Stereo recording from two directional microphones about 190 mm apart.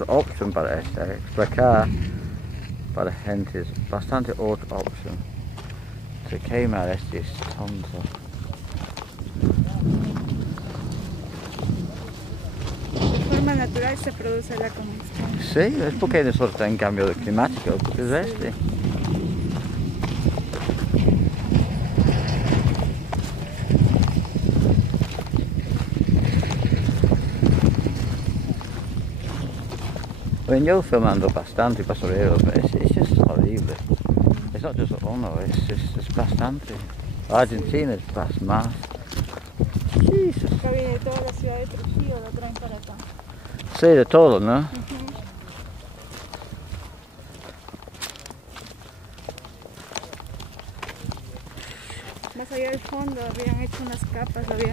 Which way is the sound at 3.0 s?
10° right (ahead or behind).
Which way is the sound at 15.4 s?
Centre (ahead or behind).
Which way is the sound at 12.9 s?
25° right (ahead or behind).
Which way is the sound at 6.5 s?
5° right (ahead or behind).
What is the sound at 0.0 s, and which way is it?
Speech, 10° right (ahead or behind).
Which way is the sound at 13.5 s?
55° right (ahead or behind).